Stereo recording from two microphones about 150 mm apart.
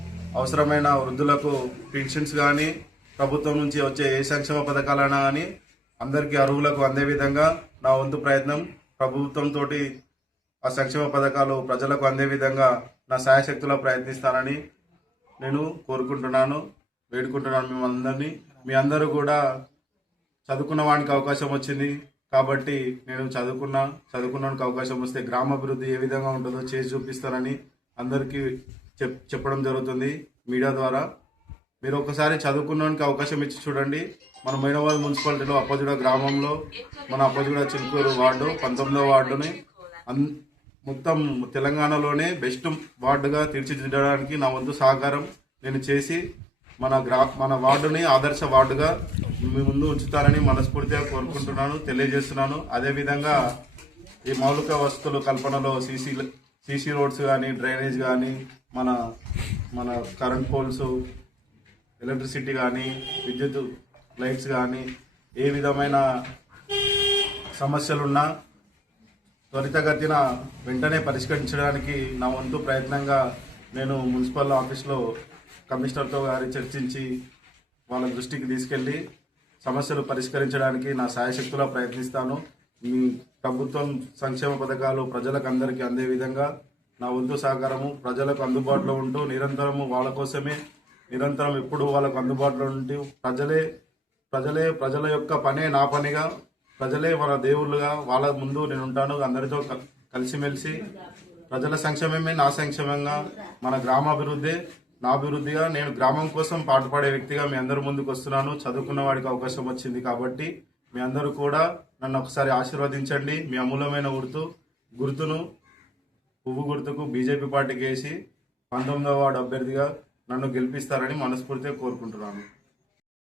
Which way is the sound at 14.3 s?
20° right (ahead or behind).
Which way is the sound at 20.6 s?
5° right (ahead or behind).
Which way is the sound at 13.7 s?
Centre (ahead or behind).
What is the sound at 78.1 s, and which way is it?
A man's voice, centre (ahead or behind).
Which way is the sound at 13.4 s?
25° right (ahead or behind).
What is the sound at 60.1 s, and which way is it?
A man's voice, centre (ahead or behind).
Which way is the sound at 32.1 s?
Centre (ahead or behind).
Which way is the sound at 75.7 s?
Centre (ahead or behind).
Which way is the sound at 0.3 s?
Centre (ahead or behind).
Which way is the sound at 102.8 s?
Centre (ahead or behind).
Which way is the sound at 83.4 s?
Centre (ahead or behind).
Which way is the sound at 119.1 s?
Centre (ahead or behind).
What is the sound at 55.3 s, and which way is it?
A man's voice, centre (ahead or behind).